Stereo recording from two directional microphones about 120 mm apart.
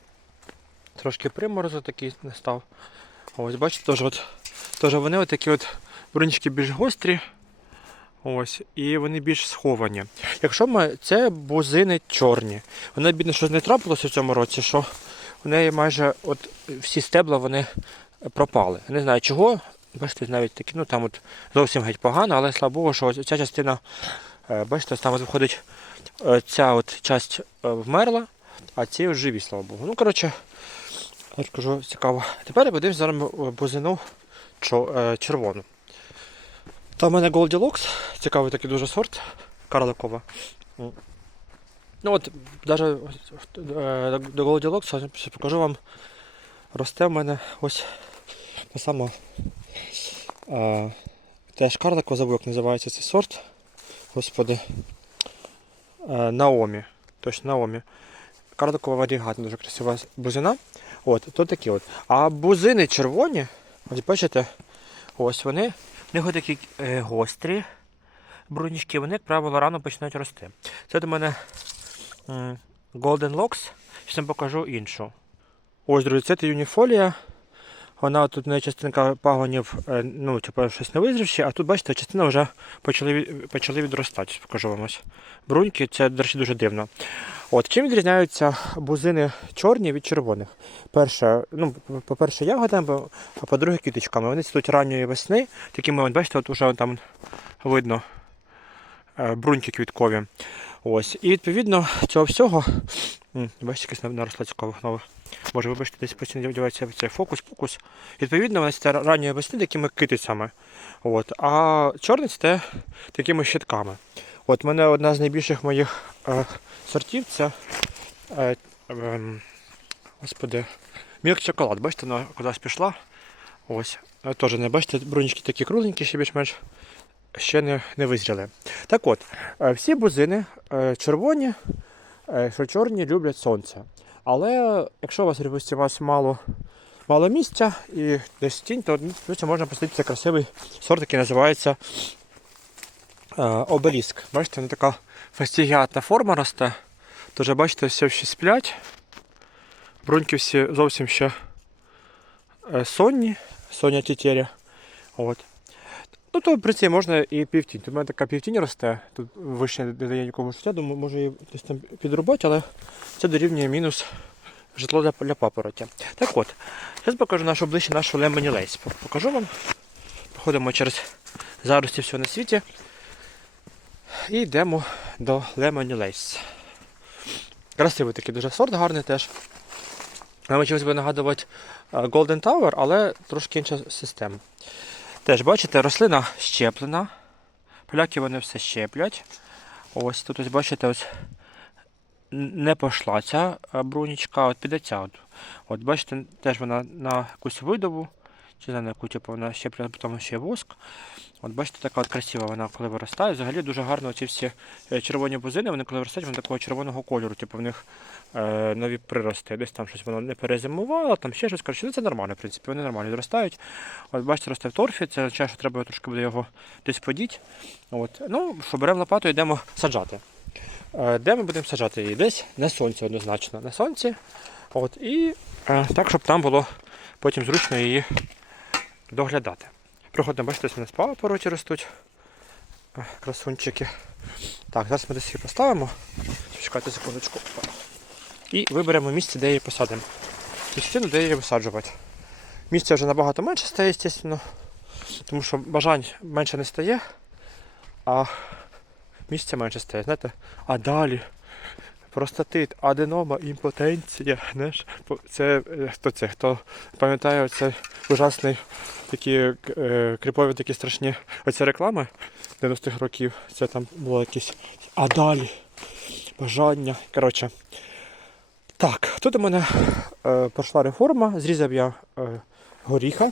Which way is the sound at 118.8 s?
5° right (ahead or behind).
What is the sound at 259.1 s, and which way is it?
Speech, 45° right (ahead or behind).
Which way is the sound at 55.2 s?
90° right.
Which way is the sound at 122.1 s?
Centre (ahead or behind).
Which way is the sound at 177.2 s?
25° right (ahead or behind).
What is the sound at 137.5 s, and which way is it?
Speech, 20° left (ahead or behind).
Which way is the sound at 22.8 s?
40° right (ahead or behind).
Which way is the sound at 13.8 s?
45° right (ahead or behind).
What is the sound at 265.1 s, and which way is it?
Speech, 70° right (ahead or behind).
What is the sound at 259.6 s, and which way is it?
Speech, 35° right (ahead or behind).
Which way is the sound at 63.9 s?
50° right (ahead or behind).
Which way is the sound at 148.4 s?
10° right (ahead or behind).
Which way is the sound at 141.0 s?
20° right (ahead or behind).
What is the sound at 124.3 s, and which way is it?
Speech, 65° right (ahead or behind).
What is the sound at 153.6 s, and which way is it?
Speech, 60° right (ahead or behind).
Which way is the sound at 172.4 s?
35° right (ahead or behind).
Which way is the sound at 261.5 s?
15° right (ahead or behind).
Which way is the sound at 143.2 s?
55° right (ahead or behind).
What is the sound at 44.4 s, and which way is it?
Speech, 55° right (ahead or behind).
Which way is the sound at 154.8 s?
10° right (ahead or behind).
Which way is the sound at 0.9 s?
30° right (ahead or behind).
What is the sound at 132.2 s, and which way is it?
Speech, 20° left (ahead or behind).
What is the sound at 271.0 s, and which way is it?
Speech, 5° right (ahead or behind).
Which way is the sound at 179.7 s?
45° right (ahead or behind).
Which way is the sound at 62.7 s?
15° right (ahead or behind).